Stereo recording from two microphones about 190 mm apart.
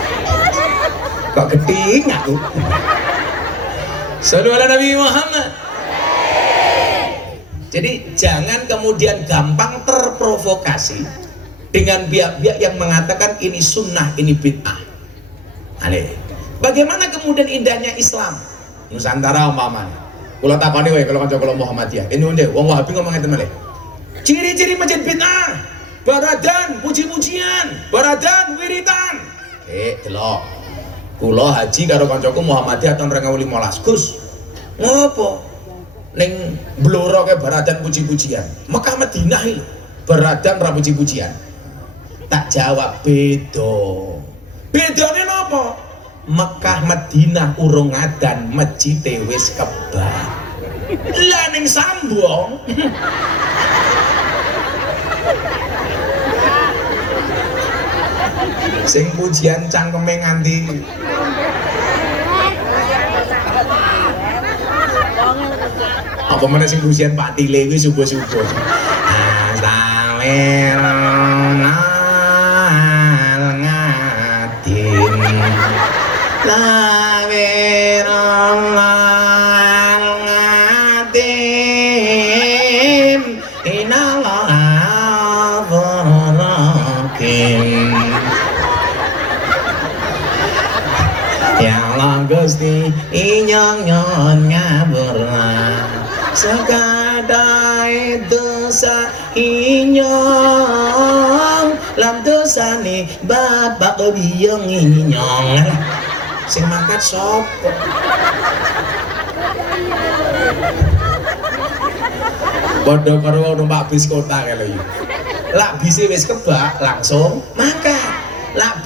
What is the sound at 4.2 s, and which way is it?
A man's voice, 40° right (ahead or behind).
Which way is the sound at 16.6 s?
40° right (ahead or behind).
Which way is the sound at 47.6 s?
40° right (ahead or behind).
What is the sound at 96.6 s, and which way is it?
Music, 40° right (ahead or behind).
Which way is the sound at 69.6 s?
40° right (ahead or behind).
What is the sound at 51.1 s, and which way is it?
A man's voice, 40° right (ahead or behind).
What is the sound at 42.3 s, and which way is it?
A man's voice, 40° right (ahead or behind).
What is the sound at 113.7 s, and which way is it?
A man's voice, 40° right (ahead or behind).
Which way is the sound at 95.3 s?
40° right (ahead or behind).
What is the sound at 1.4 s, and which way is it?
A man's voice, 40° right (ahead or behind).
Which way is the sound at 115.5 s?
40° right (ahead or behind).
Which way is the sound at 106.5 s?
40° right (ahead or behind).